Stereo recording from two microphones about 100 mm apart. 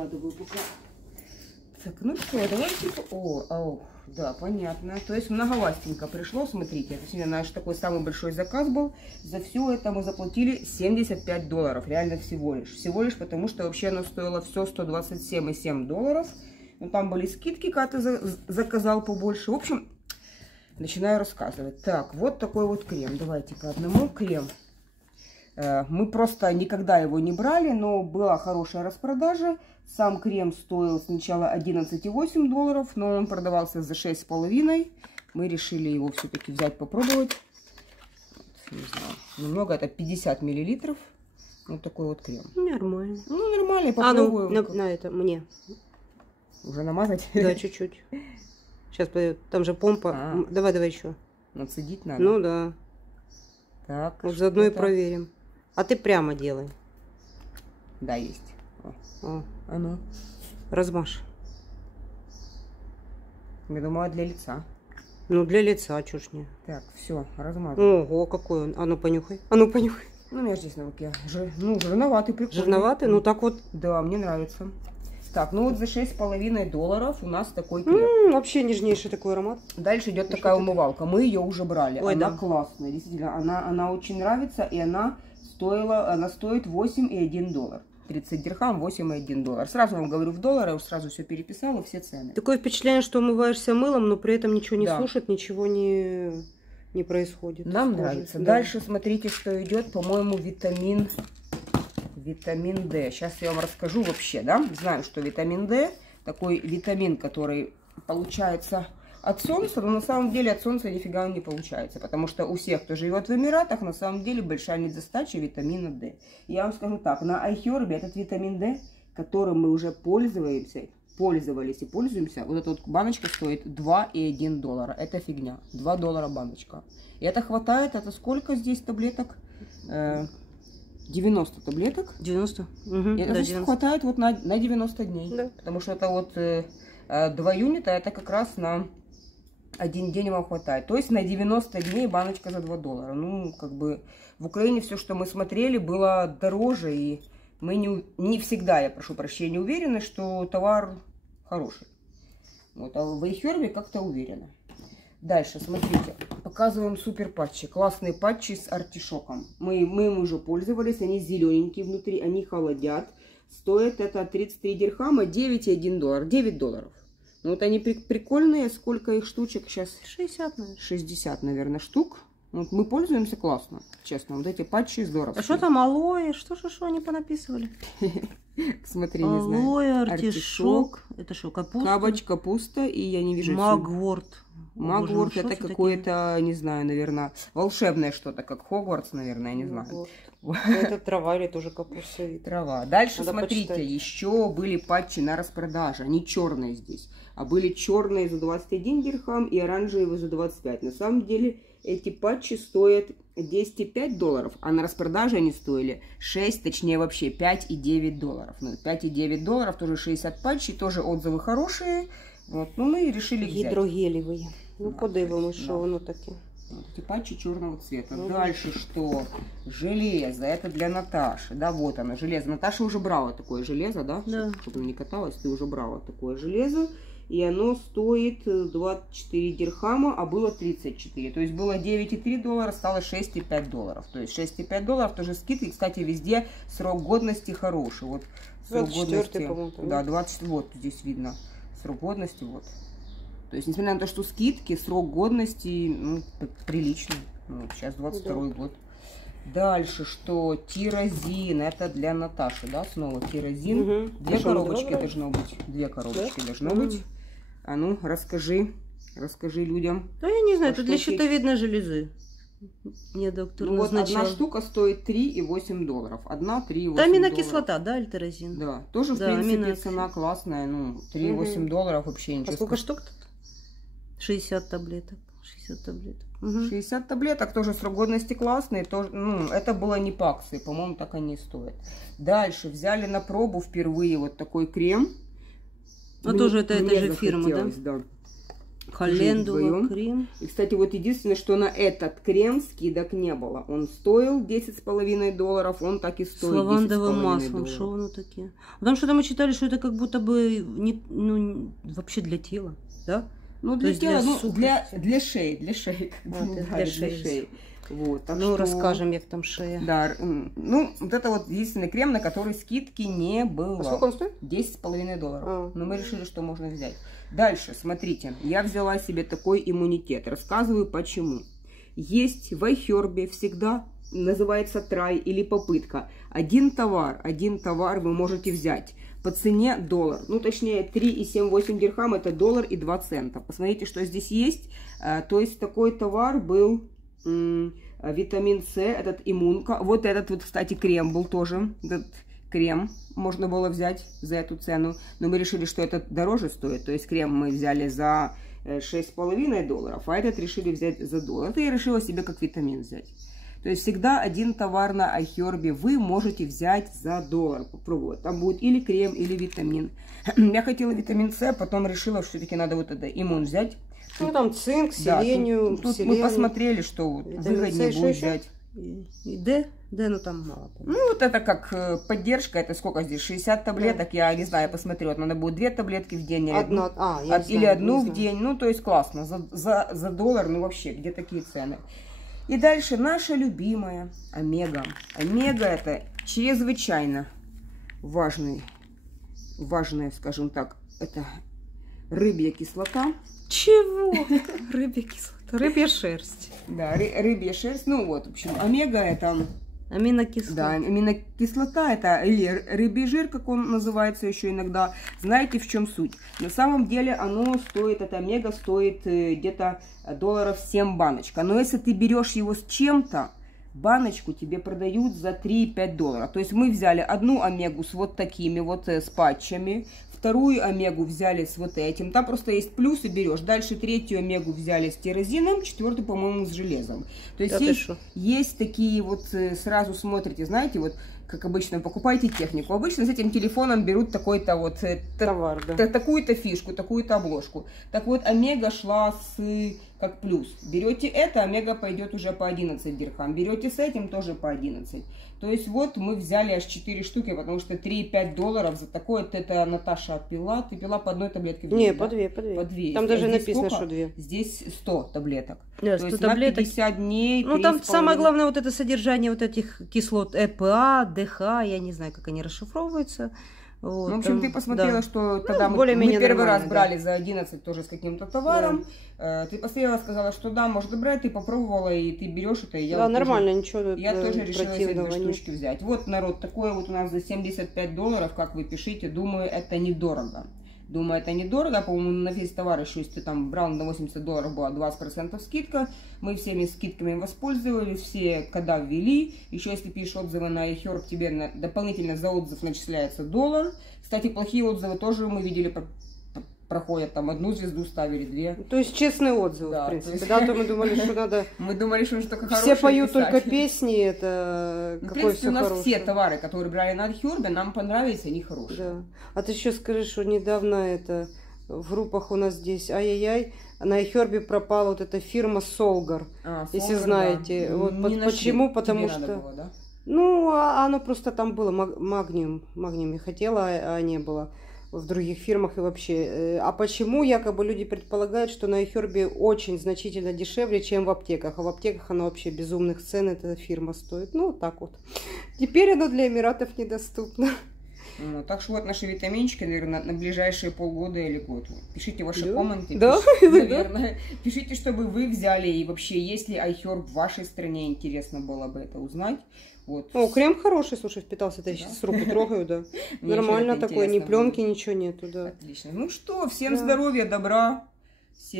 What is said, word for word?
Так, ну что, давайте... О, о, да, понятно. То есть многовастенько пришло, смотрите. Это сегодня наш такой самый большой заказ был. За все это мы заплатили семьдесят пять долларов. Реально всего лишь. Всего лишь потому, что вообще оно стоило все сто двадцать семь и семь долларов. Но там были скидки, когда ты заказал побольше. В общем, начинаю рассказывать. Так, вот такой вот крем. Давайте по одному. Крем. Мы просто никогда его не брали, но была хорошая распродажа. Сам крем стоил сначала одиннадцать и восемь долларов, но он продавался за шесть с половиной. Мы решили его все-таки взять, попробовать. Не знаю, немного, это пятьдесят миллилитров. Вот такой вот крем. Нормально. Ну, нормально, попробую. А, ну, на, на это, мне. Уже намазать? Да, чуть-чуть. Сейчас, там же помпа. А. Давай, давай еще. Нацедить надо? Ну, да. Так. Вот заодно и проверим. А ты прямо делай. Да, есть. О. О. А ну. Размажь. Я думала, для лица. Ну, для лица, чушь не. Так, все, размазываю. Ого, какой он. А ну, понюхай. А ну, понюхай. Ну, у меня здесь на руке. Жир... Ну, жирноватый, прикольный. Жирноватый? Ну, так вот. Да, мне нравится. Так, ну вот за шесть с половиной долларов у нас такой крем. М-м, вообще нежнейший такой аромат. Дальше идет и такая умывалка. Мы ее уже брали. Ой, она да? классная, действительно. Она, она очень нравится, и она стоила, она стоит восемь и один доллар. тридцать дирхам, восемь и один доллар. Сразу вам говорю в доллары, сразу все переписала, все цены. Такое впечатление, что умываешься мылом, но при этом ничего не да. сушит, ничего не, не происходит. Нам нравится. Да. Дальше смотрите, что идет, по-моему, витамин... Витамин D. Сейчас я вам расскажу вообще, да. Знаю, что витамин D такой витамин, который получается от солнца, но на самом деле от солнца нифига он не получается, потому что у всех, кто живет в Эмиратах, на самом деле большая недостача витамина D. Я вам скажу так, на iHerb этот витамин D, которым мы уже пользуемся, пользовались и пользуемся, вот эта вот баночка стоит два и один доллара. Это фигня. два доллара баночка. И это хватает, это сколько здесь таблеток? девяносто таблеток. девяносто. Угу, это да, девяносто. Хватает вот на, на девяносто дней. Да. Потому что это вот э, два юнита, это как раз на один день вам хватает. То есть на девяносто дней баночка за два доллара. Ну, как бы в Украине все, что мы смотрели, было дороже. И мы не, не всегда, я прошу прощения, уверены, что товар хороший. Вот, а в iHerb как-то уверена. Дальше, смотрите, показываем супер патчи. Классные патчи с артишоком. Мы, мы им уже пользовались, они зелененькие внутри, они холодят. Стоит это тридцать три дирхама, девять и один доллар, девять долларов. Ну вот они прикольные, сколько их штучек сейчас? шестьдесят, наверное. шестьдесят, наверное, штук. Вот мы пользуемся классно, честно. Вот эти патчи здорово. А что там алоэ? Что, что, что они понаписывали? Смотри, не знаю. Алоэ, артишок. Это что, капуста? Кабач, капуста, и я не вижу... Магворд. Магворд это какое-то, не знаю, наверное, волшебное что-то, как Хогвартс, наверное, я не знаю. Это трава или тоже капуста? Трава. Дальше, смотрите, еще были патчи на распродаже. Они черные здесь. А были черные за двадцать один дирхам и оранжевые за двадцать пять. На самом деле эти патчи стоят десять и пять долларов, а на распродаже они стоили шесть, точнее вообще пять и девять долларов. Ну, пять и девять долларов, тоже шестьдесят патчей, тоже отзывы хорошие. Вот, ну мы решили взять. Гидрогелевые. Ну, подивимось, що воно таке. Вот эти патчи черного цвета. Ну, дальше что? Железо. Это для Наташи. Да, вот оно, железо. Наташа уже брала такое железо, да? Да. Чтобы оно не каталось, ты уже брала такое железо. И оно стоит двадцать четыре дирхама, а было тридцать четыре. То есть было девять и три доллара, стало шесть и пять долларов. То есть шесть и пять долларов тоже скидки. И, кстати, везде срок годности хороший. Вот срок годности. Да, двадцать. Вот здесь видно. Срок годности, вот. То есть, несмотря на то, что скидки, срок годности, ну, приличный. Ну, сейчас двадцать второй да. год. Дальше, что тирозин, это для Наташи, да, снова тирозин. Угу. Две а коробочки должно быть. Две коробочки да? должно угу. быть. А ну, расскажи, расскажи людям. Да я не знаю, это для щитовидной железы. Мне доктор ну, вот одна штука стоит три и восемь долларов. Одна три и восемь долларов. Аминокислота, да, альтерозин? Да, тоже, в да, принципе, аминокис... цена классная. Ну, три и восемь угу. долларов вообще ничего. А сколько штук тут? шестьдесят таблеток. шестьдесят таблеток. Угу. шестьдесят таблеток, тоже срок годности классный. Тоже, ну, это было не по акции, по-моему, так они и стоят. Дальше взяли на пробу впервые вот такой крем. Ну, мне, тоже это этой же фирмы, да? да. Календула крем. И, кстати, вот единственное, что на этот крем скидок не было. Он стоил десять с половиной долларов, он так и стоит. С лавандовым маслом, что оно такие? Потому что мы читали, что это как будто бы не, ну, вообще для тела, да? Ну, для тела, для, ну, для, для шеи, для шеи. Вот, ну, для, да, для шеи. шеи. Вот, так ну, что... расскажем, как там шея. Да, ну, вот это вот единственный крем, на который скидки не было. А сколько он стоит? десять с половиной долларов. А. Но мы решили, что можно взять. Дальше, смотрите, я взяла себе такой иммунитет. Рассказываю, почему. Есть в iHerb всегда, называется трай или попытка. Один товар, один товар вы можете взять по цене доллар. Ну, точнее, три и семь восемь дирхам, это доллар и два цента. Посмотрите, что здесь есть. То есть, такой товар был... витамин С, этот иммунка. Вот этот вот, кстати, крем был тоже. Этот крем можно было взять за эту цену. Но мы решили, что это дороже стоит. То есть крем мы взяли за шесть с половиной долларов, а этот решили взять за доллар. Это я решила себе как витамин взять. То есть всегда один товар на iHerb вы можете взять за доллар. Попробовать. Там будет или крем, или витамин. Я хотела витамин С, потом решила, что все-таки надо вот это иммун взять. Ну, там цинк, селениум, да, тут, тут мы посмотрели, что выгоднее будет взять. И, и Д, Д, ну там мало. Ну, вот это как поддержка, это сколько здесь, шестьдесят таблеток, да. Я не знаю, я посмотрю, вот надо будет две таблетки в день, Одна, одну, а, от, или знаю, одну в день, ну, то есть классно, за, за, за доллар, ну, вообще, где такие цены. И дальше наша любимая омега. Омега это чрезвычайно важный, важная, скажем так, это рыбья кислота. Чего? Рыбья кислота, рыбья шерсть. Да, ры рыбья шерсть. Ну вот, в общем, омега это... Аминокислота. Да, аминокислота это, или рыбий жир, как он называется еще иногда. Знаете, в чем суть? На самом деле оно стоит, это омега стоит где-то долларов семь баночка. Но если ты берешь его с чем-то, баночку тебе продают за три-пять долларов. То есть мы взяли одну омегу с вот такими вот с патчами. Вторую омегу взяли с вот этим. Там просто есть плюсы, берешь. Дальше третью омегу взяли с тирозином, четвертую, по-моему, с железом. То есть есть, есть такие вот, сразу смотрите, знаете, вот как обычно, покупаете технику. Обычно с этим телефоном берут такой-то вот товар, да. Такую-то фишку, такую-то обложку. Так вот, омега шла с как плюс. Берете это, омега пойдет уже по одиннадцать дирхам. Берете с этим тоже по одиннадцать. То есть вот мы взяли аж четыре штуки, потому что три-пять долларов за такое. Это Наташа отпила. Ты пила по одной таблетке? Не, да? по две, по две. По две. Там здесь даже написано, сколько? Что две. Здесь сто таблеток. Да, сто То есть таблеток. На пятьдесят дней. Ну там самое главное вот это содержание вот этих кислот ЭПА, ДХ, я не знаю, как они расшифровываются. Вот, ну, в общем, там, ты посмотрела, да. что тогда ну, мы, мы первый раз брали да. за одиннадцать тоже с каким-то товаром. Да. Ты посмотрела, сказала, что да, можно брать, ты попробовала, и ты берешь это. И я да, вот нормально, тоже, ничего Я тоже решила себе две штучки взять. Вот, народ, такое вот у нас за семьдесят пять долларов, как вы пишите, думаю, это недорого. Думаю, это недорого. По-моему, на весь товар еще, если ты там брал на восемьдесят долларов, была двадцать процентов скидка. Мы всеми скидками воспользовались, все когда ввели. Еще если пишешь отзывы на iHerb, тебе на, дополнительно за отзыв начисляется доллар. Кстати, плохие отзывы тоже мы видели, проходят там одну звезду ставили, две. То есть честные отзывы, да, в принципе. Да, то мы думали, что надо... Мы думали, что только хорошие Все поют писать. только песни, это ну, какое в принципе, все у нас хорошее. Все товары, которые брали на iHerb, нам понравились, они хорошие. Да. А ты еще скажи, что недавно это в группах у нас здесь, ай-яй-яй, на iHerb пропала вот эта фирма Solgar, а, если Solgar, знаете. Да. Вот, под, почему? Потому Тебе что... Было, да? Ну, а оно просто там было, магниум, магниум я хотела, а не было. В других фирмах и вообще. А почему? Якобы люди предполагают, что на iHerb очень значительно дешевле, чем в аптеках. А в аптеках она вообще безумных цен, эта фирма стоит. Ну, вот так вот. Теперь оно для Эмиратов недоступно. Ну, так что вот наши витаминчики, наверное, на ближайшие полгода или год. Пишите ваши да? комменты. Да? Пишите, наверное, пишите, чтобы вы взяли. И вообще, есть ли iHerb в вашей стране, интересно было бы это узнать. Вот. О, крем хороший, слушай, впитался, это я сейчас с руку трогаю, да. Нормально такое, ни пленки, ничего нету, да. Отлично. Ну что, всем здоровья, добра.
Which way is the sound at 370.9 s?
15° left (ahead or behind).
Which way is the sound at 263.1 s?
Centre (ahead or behind).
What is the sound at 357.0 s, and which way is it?
Speech, 15° left (ahead or behind).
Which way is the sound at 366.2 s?
30° left (ahead or behind).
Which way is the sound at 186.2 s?
45° left (ahead or behind).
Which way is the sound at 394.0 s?
30° left (ahead or behind).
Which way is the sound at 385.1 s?
20° left (ahead or behind).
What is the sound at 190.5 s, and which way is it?
Speech, 5° left (ahead or behind).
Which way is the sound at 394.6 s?
Centre (ahead or behind).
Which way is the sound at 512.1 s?
5° left (ahead or behind).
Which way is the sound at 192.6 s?
15° left (ahead or behind).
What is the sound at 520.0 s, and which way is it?
Speech, 10° left (ahead or behind).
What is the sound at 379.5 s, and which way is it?
Speech, 25° left (ahead or behind).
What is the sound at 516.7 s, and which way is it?
Speech, 5° left (ahead or behind).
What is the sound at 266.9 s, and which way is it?
A woman's voice, centre (ahead or behind).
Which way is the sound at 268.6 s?
35° left (ahead or behind).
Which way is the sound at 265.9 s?
35° left (ahead or behind).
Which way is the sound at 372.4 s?
25° left (ahead or behind).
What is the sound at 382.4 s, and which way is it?
Speech, 30° left (ahead or behind).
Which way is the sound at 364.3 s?
5° right (ahead or behind).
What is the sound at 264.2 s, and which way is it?
Speech, 25° left (ahead or behind).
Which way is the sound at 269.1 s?
Centre (ahead or behind).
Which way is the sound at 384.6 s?
5° left (ahead or behind).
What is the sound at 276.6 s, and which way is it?
Speech, 35° left (ahead or behind).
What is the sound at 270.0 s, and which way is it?
Speech, 35° left (ahead or behind).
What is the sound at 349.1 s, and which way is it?
Speech, 5° left (ahead or behind).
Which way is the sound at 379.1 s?
Centre (ahead or behind).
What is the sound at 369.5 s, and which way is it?
Speech, 5° right (ahead or behind).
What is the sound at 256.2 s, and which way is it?
Speech, 20° left (ahead or behind).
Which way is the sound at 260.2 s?
10° right (ahead or behind).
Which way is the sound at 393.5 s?
Centre (ahead or behind).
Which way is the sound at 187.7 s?
30° left (ahead or behind).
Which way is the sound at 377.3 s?
20° left (ahead or behind).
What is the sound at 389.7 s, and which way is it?
Speech, 25° left (ahead or behind).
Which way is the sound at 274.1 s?
15° right (ahead or behind).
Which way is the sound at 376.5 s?
5° right (ahead or behind).